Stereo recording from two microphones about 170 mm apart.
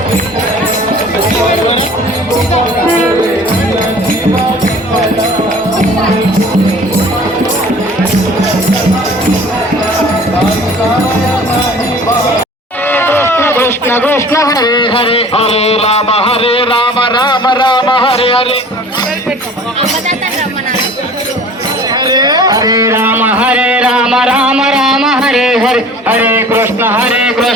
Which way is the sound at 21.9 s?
25° right (ahead or behind).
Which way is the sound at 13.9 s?
15° left (ahead or behind).